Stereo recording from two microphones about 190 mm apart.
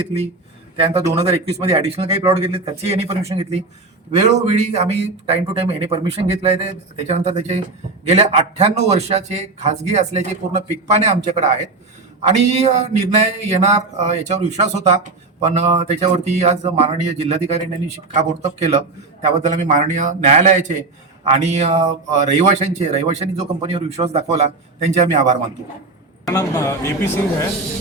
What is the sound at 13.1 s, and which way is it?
Speech, 35° right (ahead or behind).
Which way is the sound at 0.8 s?
30° right (ahead or behind).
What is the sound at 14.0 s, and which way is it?
Speech, 35° right (ahead or behind).